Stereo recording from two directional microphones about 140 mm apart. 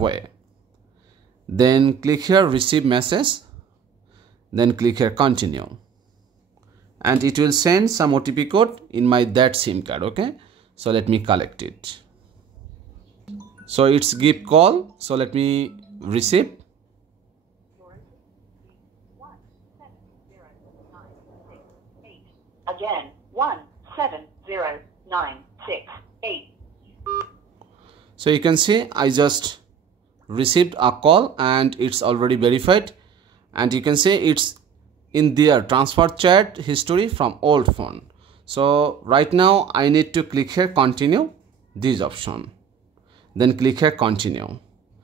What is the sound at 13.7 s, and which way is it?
Speech, 45° right (ahead or behind).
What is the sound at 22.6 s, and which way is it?
Speech, 25° right (ahead or behind).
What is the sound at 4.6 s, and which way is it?
Speech, 30° right (ahead or behind).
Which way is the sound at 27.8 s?
35° right (ahead or behind).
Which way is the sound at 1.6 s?
35° right (ahead or behind).